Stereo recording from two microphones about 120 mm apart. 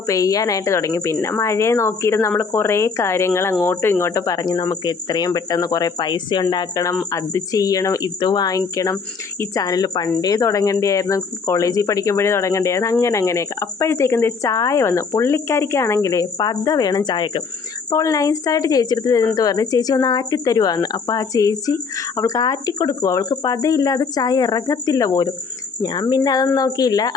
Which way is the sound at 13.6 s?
25° left (ahead or behind).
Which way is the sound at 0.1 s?
30° left (ahead or behind).